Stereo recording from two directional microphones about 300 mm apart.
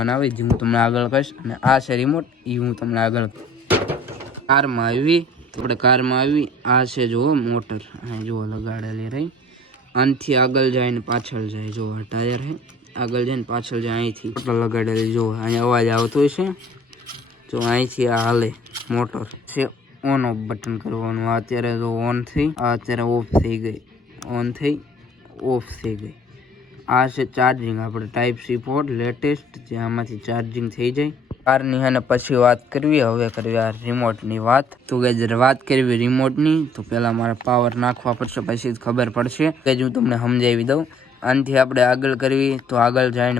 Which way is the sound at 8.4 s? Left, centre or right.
Right.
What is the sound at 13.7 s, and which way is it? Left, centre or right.
Speech, centre.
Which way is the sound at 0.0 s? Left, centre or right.
Centre.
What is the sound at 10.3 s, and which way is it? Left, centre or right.
Speech, centre.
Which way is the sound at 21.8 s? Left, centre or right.
Centre.